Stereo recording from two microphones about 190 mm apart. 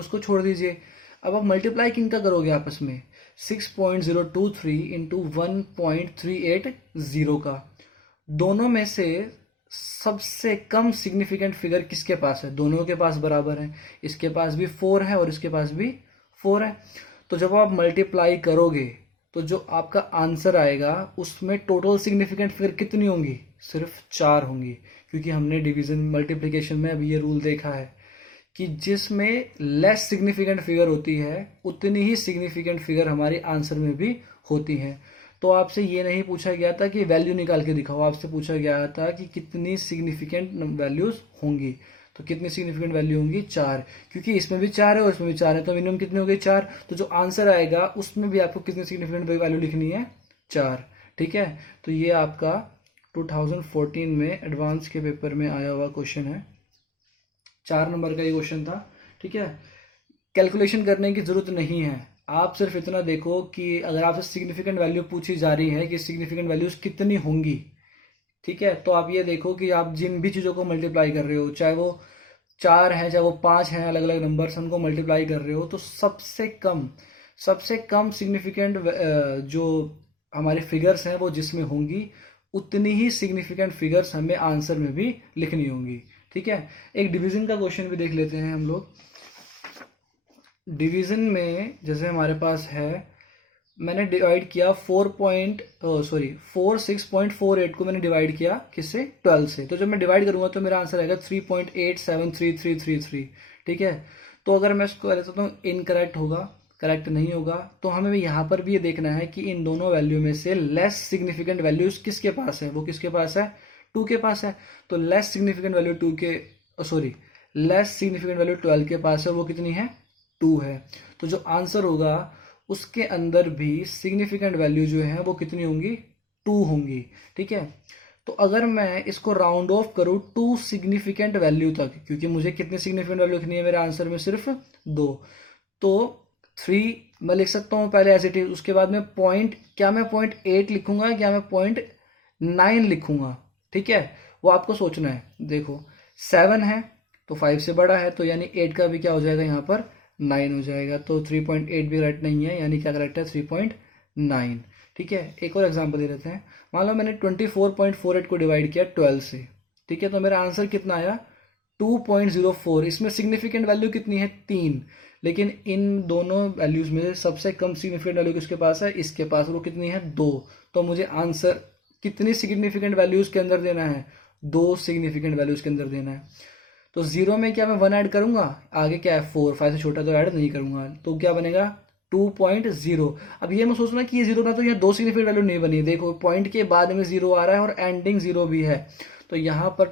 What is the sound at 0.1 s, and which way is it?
Speech, 45° left (ahead or behind).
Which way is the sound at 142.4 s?
50° left (ahead or behind).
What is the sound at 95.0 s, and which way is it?
Speech, 40° left (ahead or behind).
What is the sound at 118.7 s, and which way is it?
Speech, 45° left (ahead or behind).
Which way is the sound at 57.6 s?
45° left (ahead or behind).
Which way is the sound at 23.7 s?
40° left (ahead or behind).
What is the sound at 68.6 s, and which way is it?
Speech, 45° left (ahead or behind).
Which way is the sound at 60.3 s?
50° left (ahead or behind).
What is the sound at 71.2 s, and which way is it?
Speech, 45° left (ahead or behind).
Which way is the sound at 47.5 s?
50° left (ahead or behind).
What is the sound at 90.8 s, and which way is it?
Speech, 40° left (ahead or behind).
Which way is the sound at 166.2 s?
45° left (ahead or behind).